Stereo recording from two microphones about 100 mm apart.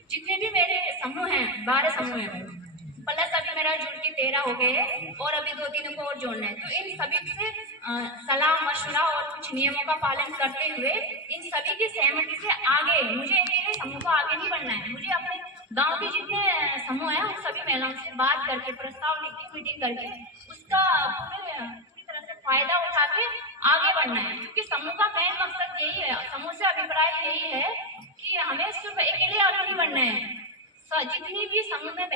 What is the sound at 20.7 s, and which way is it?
A woman's voice, 25° right (ahead or behind).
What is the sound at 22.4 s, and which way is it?
A woman's voice, 25° right (ahead or behind).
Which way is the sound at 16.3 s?
20° right (ahead or behind).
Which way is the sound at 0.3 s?
20° right (ahead or behind).